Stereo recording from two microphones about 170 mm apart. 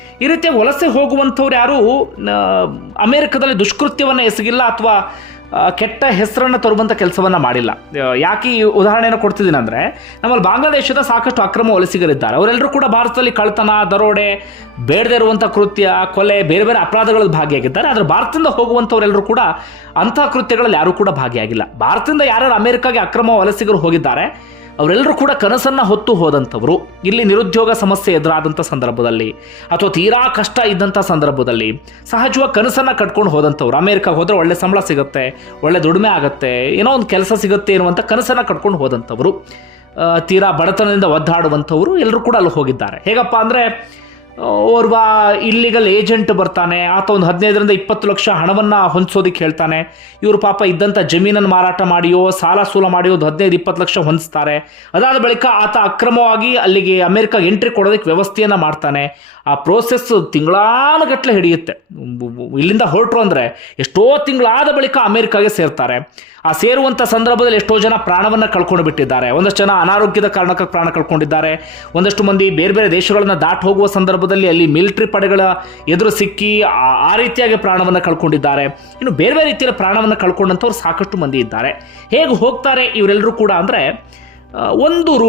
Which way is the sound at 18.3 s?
20° left (ahead or behind).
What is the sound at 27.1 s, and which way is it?
Speech, 20° left (ahead or behind).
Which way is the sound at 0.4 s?
40° left (ahead or behind).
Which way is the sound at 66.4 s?
25° left (ahead or behind).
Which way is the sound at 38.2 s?
20° left (ahead or behind).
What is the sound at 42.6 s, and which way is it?
A man's voice, 35° left (ahead or behind).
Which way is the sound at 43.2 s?
30° left (ahead or behind).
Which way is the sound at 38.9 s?
40° left (ahead or behind).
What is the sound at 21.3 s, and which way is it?
Speech, 30° left (ahead or behind).